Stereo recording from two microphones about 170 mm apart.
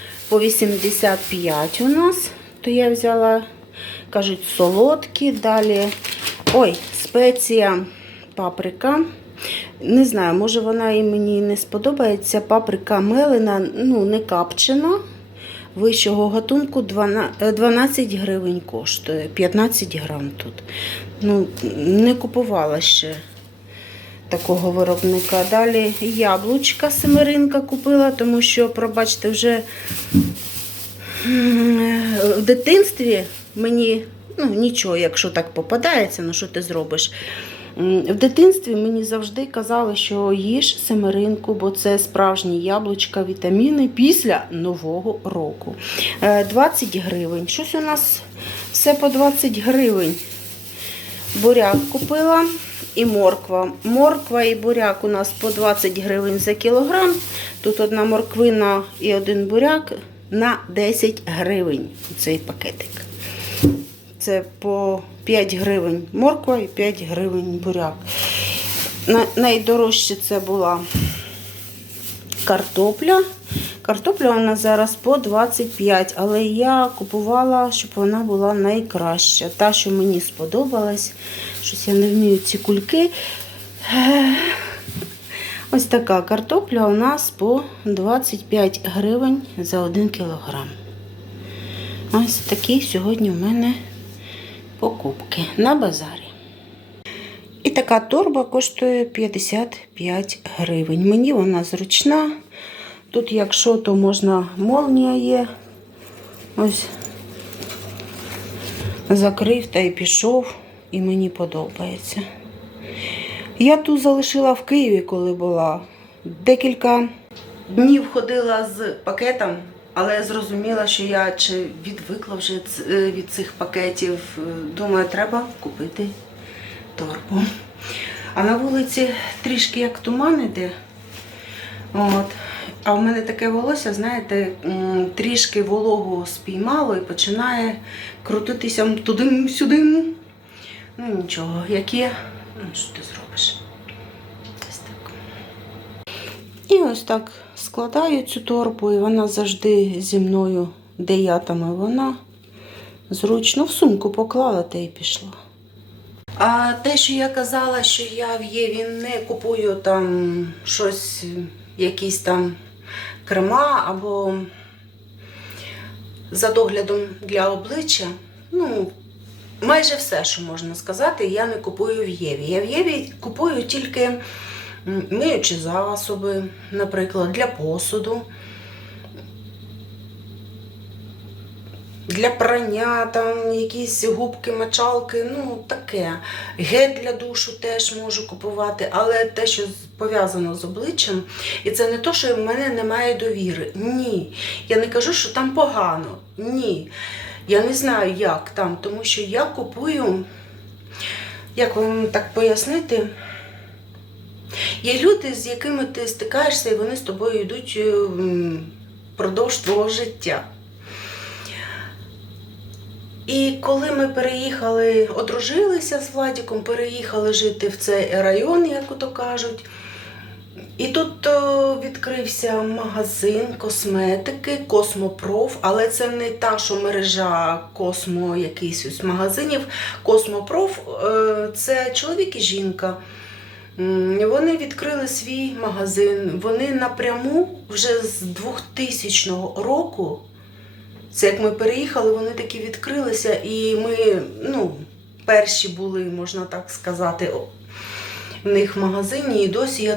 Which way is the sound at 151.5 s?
10° left (ahead or behind).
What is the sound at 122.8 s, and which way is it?
Speech, 5° right (ahead or behind).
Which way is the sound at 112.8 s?
Centre (ahead or behind).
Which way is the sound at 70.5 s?
5° left (ahead or behind).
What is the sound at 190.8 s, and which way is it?
Speech, centre (ahead or behind).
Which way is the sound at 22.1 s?
5° right (ahead or behind).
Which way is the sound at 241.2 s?
Centre (ahead or behind).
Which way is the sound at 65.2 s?
10° right (ahead or behind).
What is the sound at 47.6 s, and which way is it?
Speech, 20° right (ahead or behind).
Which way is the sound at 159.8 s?
Centre (ahead or behind).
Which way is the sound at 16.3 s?
15° right (ahead or behind).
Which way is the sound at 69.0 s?
5° right (ahead or behind).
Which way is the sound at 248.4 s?
Centre (ahead or behind).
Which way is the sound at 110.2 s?
5° left (ahead or behind).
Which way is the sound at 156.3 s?
Centre (ahead or behind).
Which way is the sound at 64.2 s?
5° right (ahead or behind).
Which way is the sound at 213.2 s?
Centre (ahead or behind).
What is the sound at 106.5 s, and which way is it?
Speech, 10° right (ahead or behind).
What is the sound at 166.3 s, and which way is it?
Speech, 5° left (ahead or behind).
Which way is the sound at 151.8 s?
5° right (ahead or behind).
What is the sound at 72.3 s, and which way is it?
Speech, 10° right (ahead or behind).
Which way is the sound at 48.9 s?
Centre (ahead or behind).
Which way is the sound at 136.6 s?
Centre (ahead or behind).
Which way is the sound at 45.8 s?
10° right (ahead or behind).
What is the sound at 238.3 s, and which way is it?
A woman's voice, centre (ahead or behind).